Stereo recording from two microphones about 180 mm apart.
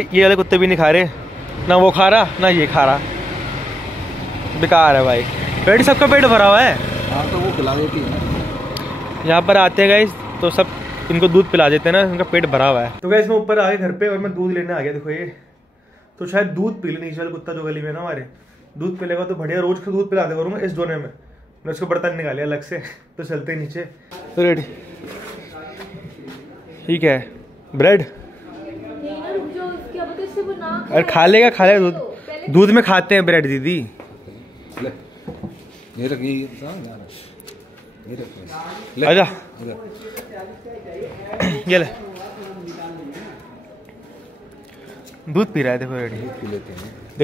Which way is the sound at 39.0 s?
10° left (ahead or behind).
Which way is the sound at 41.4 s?
10° left (ahead or behind).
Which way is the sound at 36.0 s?
50° left (ahead or behind).